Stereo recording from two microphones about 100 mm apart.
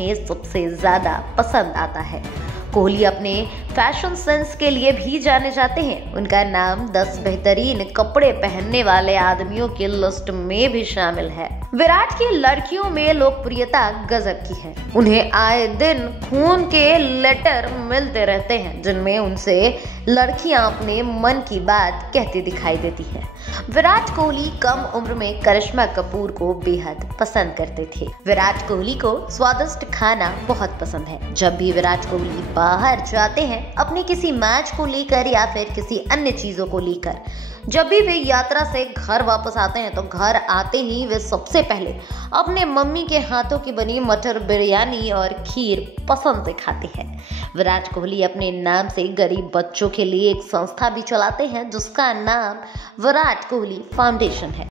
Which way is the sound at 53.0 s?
40° right (ahead or behind).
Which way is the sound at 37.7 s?
25° right (ahead or behind).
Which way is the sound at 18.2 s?
25° right (ahead or behind).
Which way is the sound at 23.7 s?
25° right (ahead or behind).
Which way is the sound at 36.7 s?
45° right (ahead or behind).